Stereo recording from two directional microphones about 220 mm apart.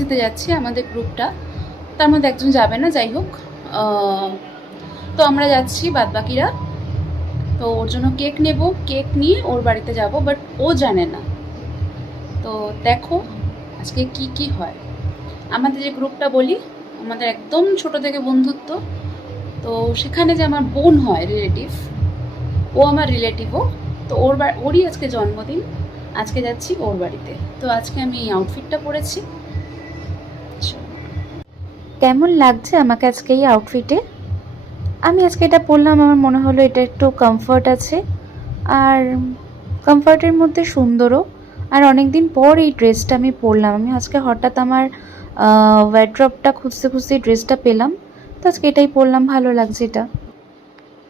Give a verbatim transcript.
দিতে যাচ্ছি আমাদের গ্রুপটা, তার মধ্যে একজন যাবে না, যাই হোক। তো আমরা যাচ্ছি বাদবাকিরা। তো ওর জন্য কেক নেব, কেক নিয়ে ওর বাড়িতে যাব, বাট ও জানে না। তো দেখো আজকে কি কি হয়। আমাদের যে গ্রুপটা বলি, আমাদের একদম ছোট থেকে বন্ধুত্ব। তো সেখানে যে আমার বোন হয় রিলেটিভ, ও আমার রিলেটিভও। তো ওর ওরই আজকে জন্মদিন, আজকে যাচ্ছি ওর বাড়িতে। তো আজকে আমি এই আউটফিটটা পরেছি। কেমন লাগছে আমাকে আজকে এই আউটফিটে? আমি আজকে এটা পরলাম, আমার মনে হলো এটা একটু কমফর্ট আছে, আর কমফর্টের মধ্যে সুন্দরও। আর অনেক দিন পর এই ড্রেসটা আমি পরলাম। আমি আজকে হঠাৎ আমার ওয়ার্ড্রপটা খুঁজতে খুঁজতে ড্রেসটা পেলাম, তো আজকে এটাই পরলাম, ভালো লাগছে এটা।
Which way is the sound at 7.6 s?
20° left (ahead or behind).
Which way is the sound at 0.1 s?
10° left (ahead or behind).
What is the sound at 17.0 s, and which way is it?
A woman's voice, 15° left (ahead or behind).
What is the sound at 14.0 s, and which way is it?
A woman's voice, 15° left (ahead or behind).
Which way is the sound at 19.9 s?
15° left (ahead or behind).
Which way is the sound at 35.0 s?
15° right (ahead or behind).